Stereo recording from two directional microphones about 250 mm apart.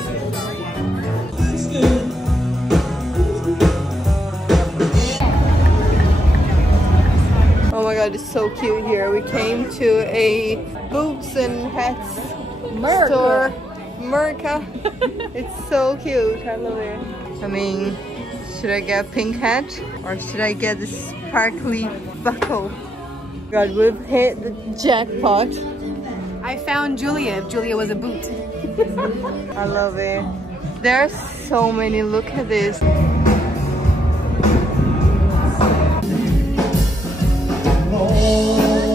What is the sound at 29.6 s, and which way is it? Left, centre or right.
A woman's voice, centre.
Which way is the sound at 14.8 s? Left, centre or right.
Right.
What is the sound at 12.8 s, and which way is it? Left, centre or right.
Speech, centre.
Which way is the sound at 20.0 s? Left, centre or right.
Centre.